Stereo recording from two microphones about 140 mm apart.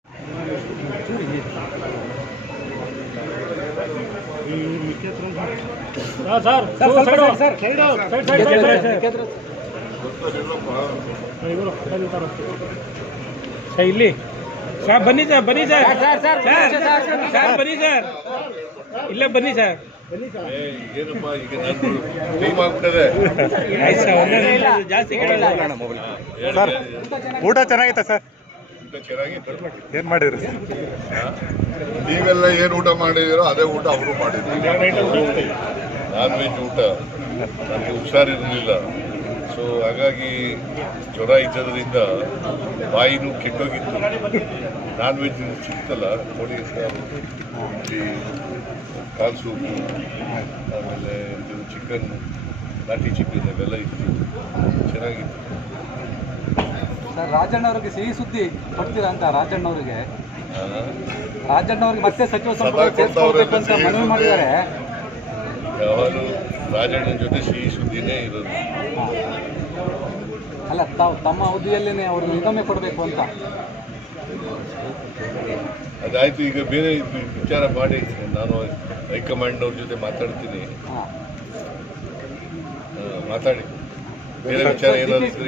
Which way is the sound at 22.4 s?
10° right (ahead or behind).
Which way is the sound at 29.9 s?
20° left (ahead or behind).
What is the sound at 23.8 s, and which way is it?
A man's voice, 90° left.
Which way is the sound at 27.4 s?
15° left (ahead or behind).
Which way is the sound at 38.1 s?
10° right (ahead or behind).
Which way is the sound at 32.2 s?
30° right (ahead or behind).